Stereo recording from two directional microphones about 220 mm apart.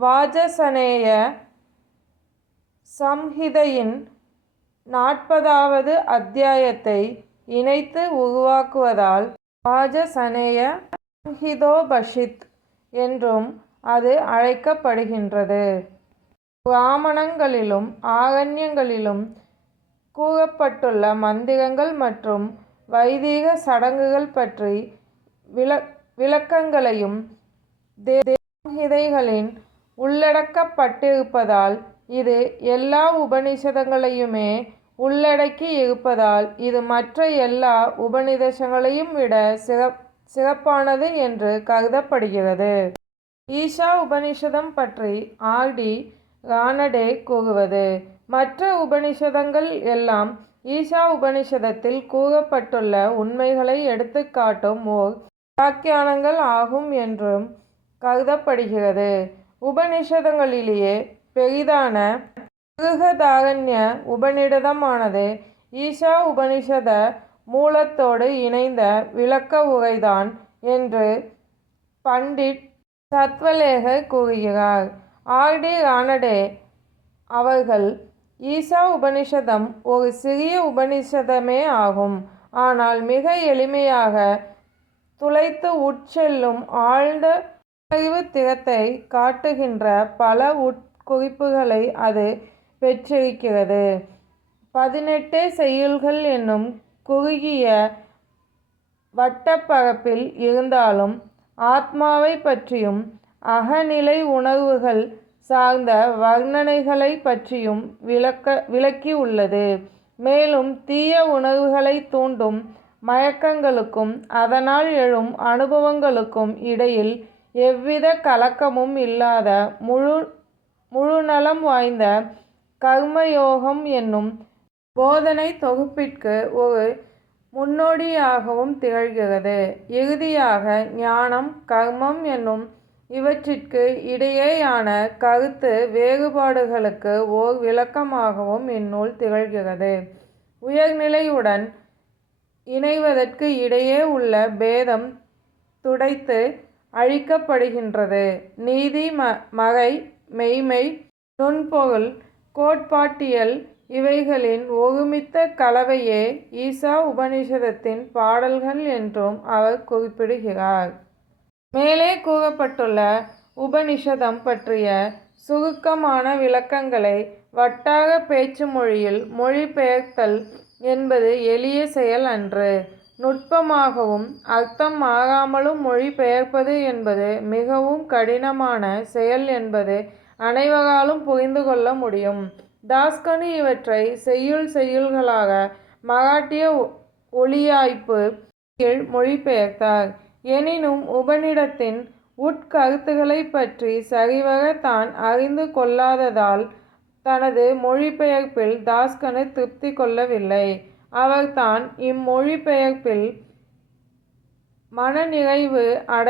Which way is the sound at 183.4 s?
20° right (ahead or behind).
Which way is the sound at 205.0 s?
20° right (ahead or behind).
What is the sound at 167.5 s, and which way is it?
Speech, 20° right (ahead or behind).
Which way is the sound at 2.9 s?
15° right (ahead or behind).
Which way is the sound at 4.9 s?
15° right (ahead or behind).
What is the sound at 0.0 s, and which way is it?
A woman's voice, 15° right (ahead or behind).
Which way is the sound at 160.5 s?
15° right (ahead or behind).